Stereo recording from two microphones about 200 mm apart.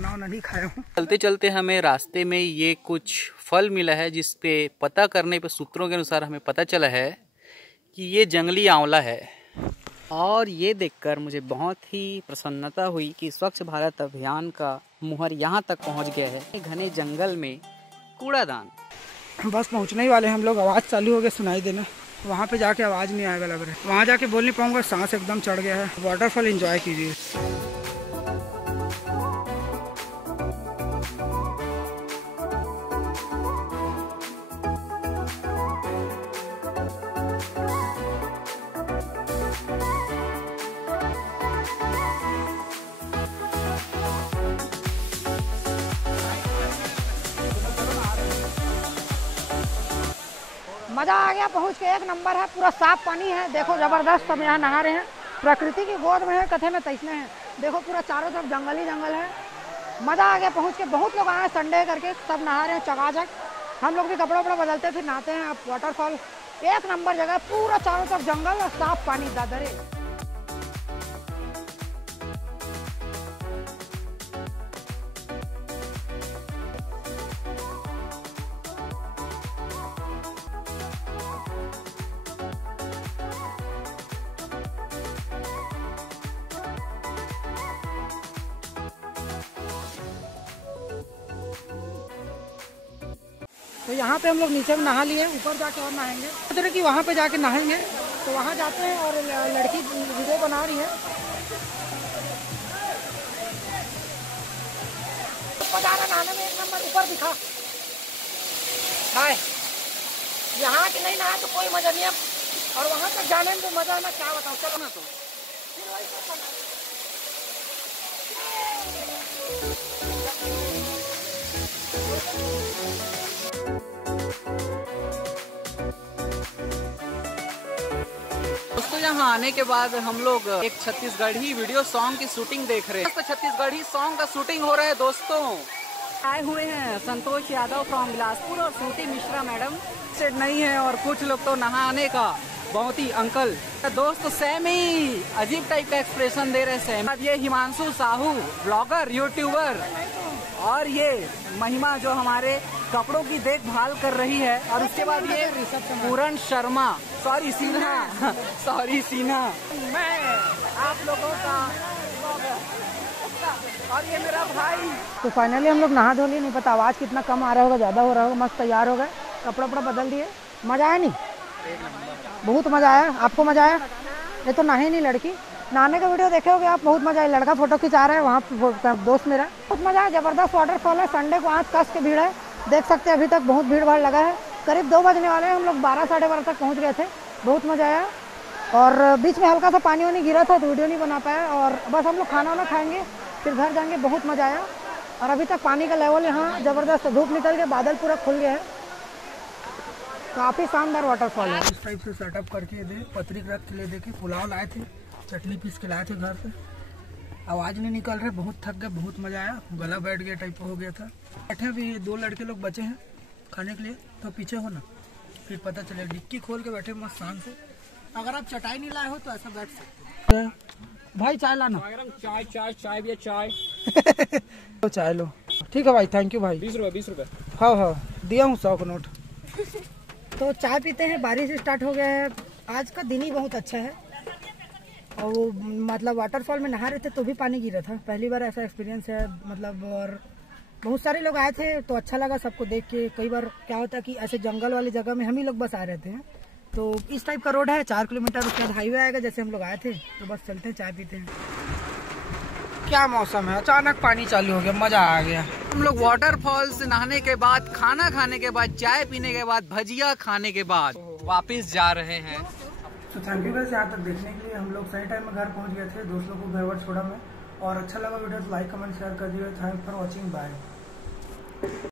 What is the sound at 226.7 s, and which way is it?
Speech, 25° left (ahead or behind).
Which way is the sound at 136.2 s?
10° left (ahead or behind).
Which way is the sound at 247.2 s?
Centre (ahead or behind).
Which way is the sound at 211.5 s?
15° right (ahead or behind).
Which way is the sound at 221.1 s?
40° left (ahead or behind).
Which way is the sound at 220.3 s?
Centre (ahead or behind).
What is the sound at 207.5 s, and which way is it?
A man's voice, 10° right (ahead or behind).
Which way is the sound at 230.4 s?
15° right (ahead or behind).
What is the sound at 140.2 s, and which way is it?
Speech, 10° left (ahead or behind).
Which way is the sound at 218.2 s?
5° left (ahead or behind).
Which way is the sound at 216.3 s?
5° right (ahead or behind).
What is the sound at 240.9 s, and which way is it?
Speech, 15° right (ahead or behind).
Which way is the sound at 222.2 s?
55° left (ahead or behind).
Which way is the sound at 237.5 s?
15° right (ahead or behind).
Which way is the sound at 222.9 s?
20° left (ahead or behind).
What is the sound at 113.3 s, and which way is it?
Hiss, 15° right (ahead or behind).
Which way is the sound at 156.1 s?
5° left (ahead or behind).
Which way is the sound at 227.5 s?
Centre (ahead or behind).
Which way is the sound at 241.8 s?
10° left (ahead or behind).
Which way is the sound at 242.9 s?
15° right (ahead or behind).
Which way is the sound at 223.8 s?
Centre (ahead or behind).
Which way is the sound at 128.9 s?
5° right (ahead or behind).